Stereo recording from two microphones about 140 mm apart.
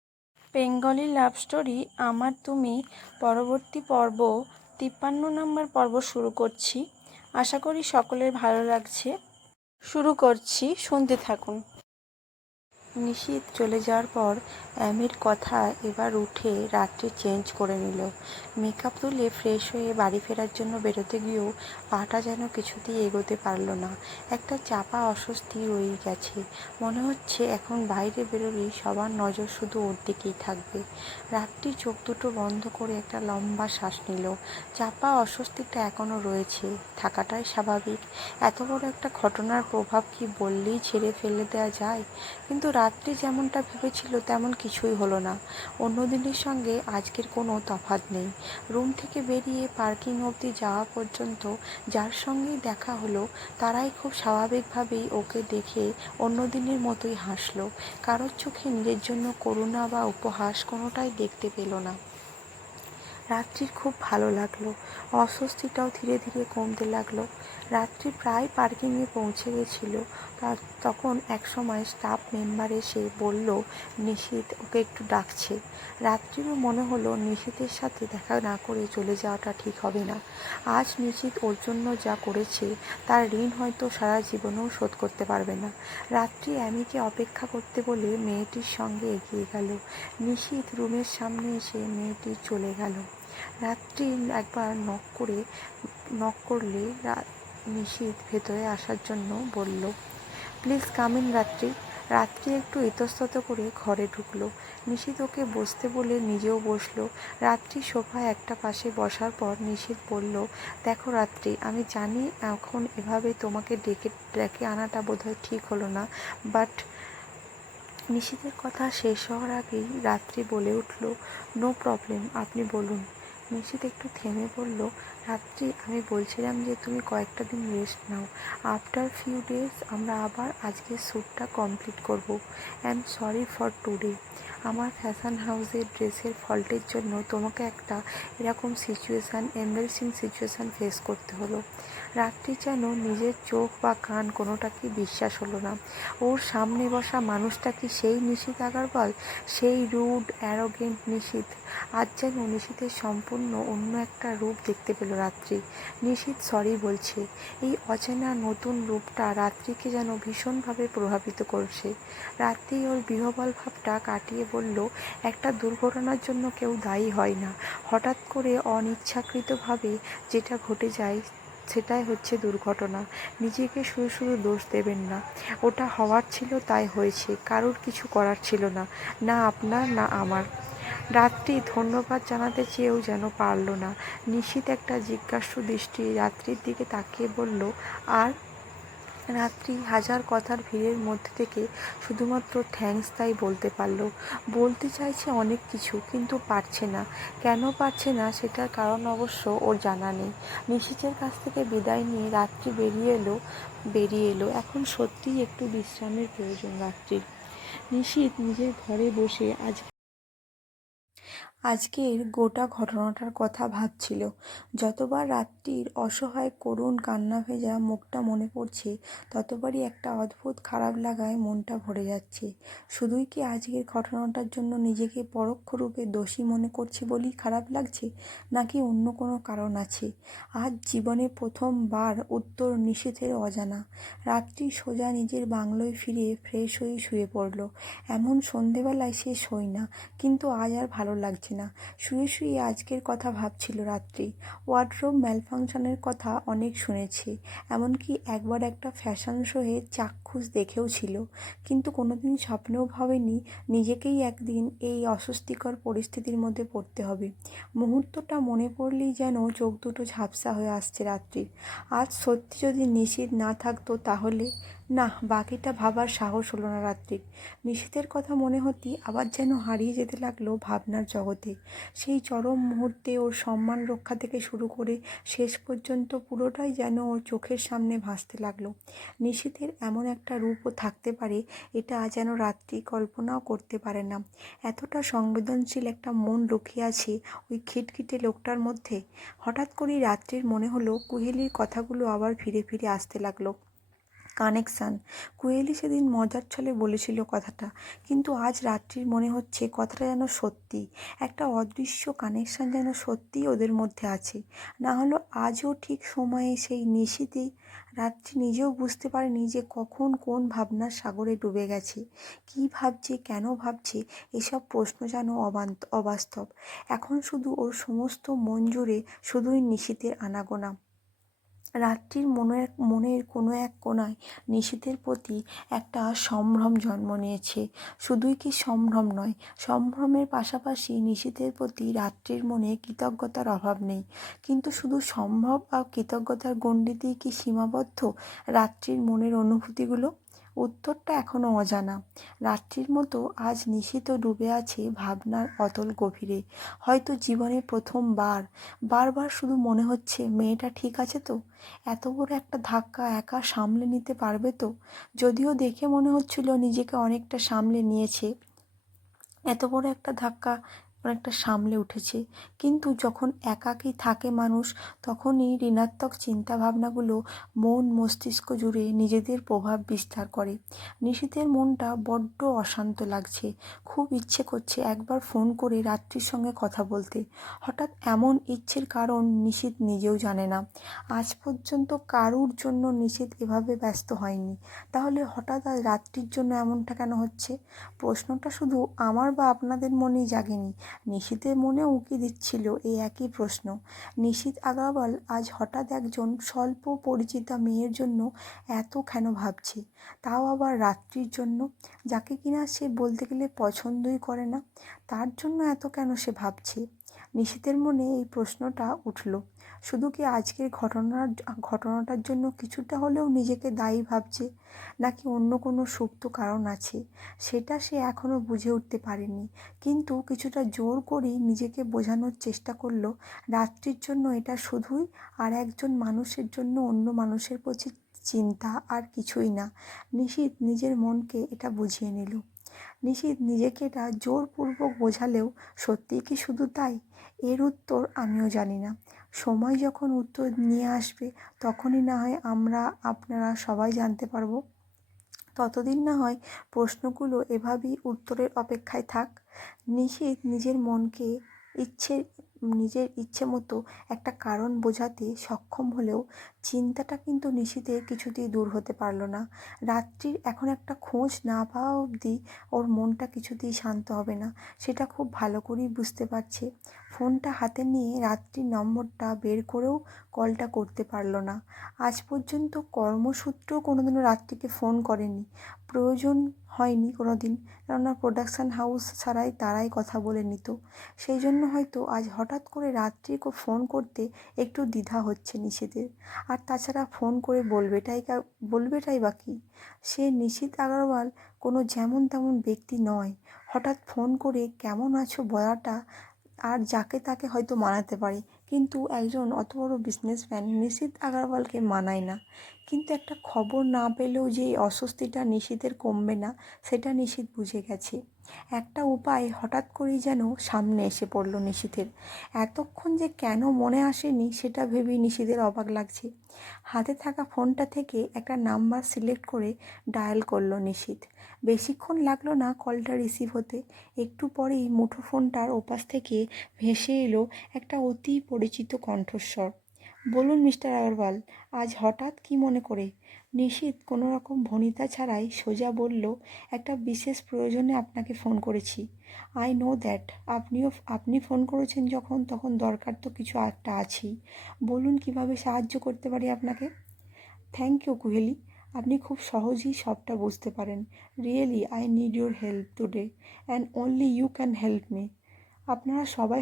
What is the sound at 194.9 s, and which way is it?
Speech, 35° right (ahead or behind).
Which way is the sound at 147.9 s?
35° right (ahead or behind).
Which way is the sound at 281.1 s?
5° right (ahead or behind).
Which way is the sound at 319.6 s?
25° right (ahead or behind).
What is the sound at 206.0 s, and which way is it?
Speech, 40° left (ahead or behind).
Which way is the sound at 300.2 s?
25° right (ahead or behind).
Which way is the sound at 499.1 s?
10° right (ahead or behind).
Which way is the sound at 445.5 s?
20° right (ahead or behind).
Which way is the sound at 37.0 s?
5° right (ahead or behind).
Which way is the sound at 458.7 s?
20° right (ahead or behind).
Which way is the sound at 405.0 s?
15° right (ahead or behind).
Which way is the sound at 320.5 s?
20° right (ahead or behind).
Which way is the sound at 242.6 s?
30° right (ahead or behind).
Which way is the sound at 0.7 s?
Centre (ahead or behind).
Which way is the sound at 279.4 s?
10° right (ahead or behind).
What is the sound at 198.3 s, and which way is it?
Speech, 35° right (ahead or behind).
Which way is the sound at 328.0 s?
20° right (ahead or behind).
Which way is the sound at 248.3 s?
10° right (ahead or behind).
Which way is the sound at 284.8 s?
20° right (ahead or behind).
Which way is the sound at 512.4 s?
10° right (ahead or behind).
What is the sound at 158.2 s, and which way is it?
Speech, 15° right (ahead or behind).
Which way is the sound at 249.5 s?
30° right (ahead or behind).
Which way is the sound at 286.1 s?
25° right (ahead or behind).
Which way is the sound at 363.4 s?
5° right (ahead or behind).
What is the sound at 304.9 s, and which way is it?
A woman's voice, 20° right (ahead or behind).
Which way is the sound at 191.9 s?
20° right (ahead or behind).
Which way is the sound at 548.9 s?
45° right (ahead or behind).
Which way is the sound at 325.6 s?
Centre (ahead or behind).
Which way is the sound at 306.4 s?
Centre (ahead or behind).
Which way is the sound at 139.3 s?
15° right (ahead or behind).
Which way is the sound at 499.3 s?
25° right (ahead or behind).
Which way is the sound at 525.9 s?
65° right (ahead or behind).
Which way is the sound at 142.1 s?
15° right (ahead or behind).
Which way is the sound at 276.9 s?
30° right (ahead or behind).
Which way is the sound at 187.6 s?
10° right (ahead or behind).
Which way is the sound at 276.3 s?
10° right (ahead or behind).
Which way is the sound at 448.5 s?
15° right (ahead or behind).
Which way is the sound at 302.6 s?
Centre (ahead or behind).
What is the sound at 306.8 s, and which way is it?
Speech, 25° right (ahead or behind).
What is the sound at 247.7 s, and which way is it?
Speech, 30° right (ahead or behind).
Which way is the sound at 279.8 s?
30° right (ahead or behind).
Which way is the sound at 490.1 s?
5° left (ahead or behind).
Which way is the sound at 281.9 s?
20° right (ahead or behind).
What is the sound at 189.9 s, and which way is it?
Speech, 25° right (ahead or behind).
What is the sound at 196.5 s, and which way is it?
Speech, 15° right (ahead or behind).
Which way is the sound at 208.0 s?
45° left (ahead or behind).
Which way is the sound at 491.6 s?
Centre (ahead or behind).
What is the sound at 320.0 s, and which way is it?
Speech, centre (ahead or behind).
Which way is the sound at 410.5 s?
15° right (ahead or behind).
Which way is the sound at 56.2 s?
15° right (ahead or behind).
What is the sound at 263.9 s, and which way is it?
Speech, 10° right (ahead or behind).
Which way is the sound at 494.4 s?
Centre (ahead or behind).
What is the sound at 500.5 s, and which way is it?
A woman's voice, 25° right (ahead or behind).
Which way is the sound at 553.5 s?
45° right (ahead or behind).